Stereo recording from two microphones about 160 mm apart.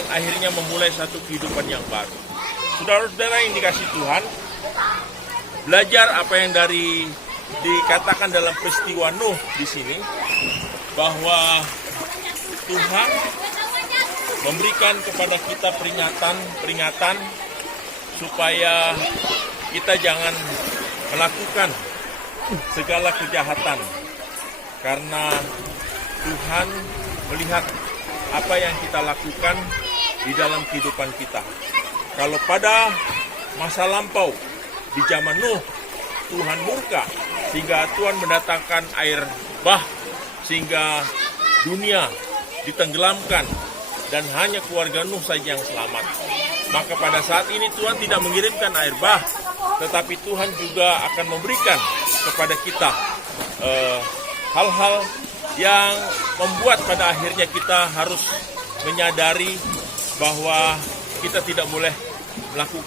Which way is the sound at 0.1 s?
10° left (ahead or behind).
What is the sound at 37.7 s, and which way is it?
Speech, 5° left (ahead or behind).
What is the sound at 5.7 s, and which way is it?
Speech, 10° left (ahead or behind).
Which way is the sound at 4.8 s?
25° right (ahead or behind).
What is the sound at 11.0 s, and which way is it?
A man's voice, 40° left (ahead or behind).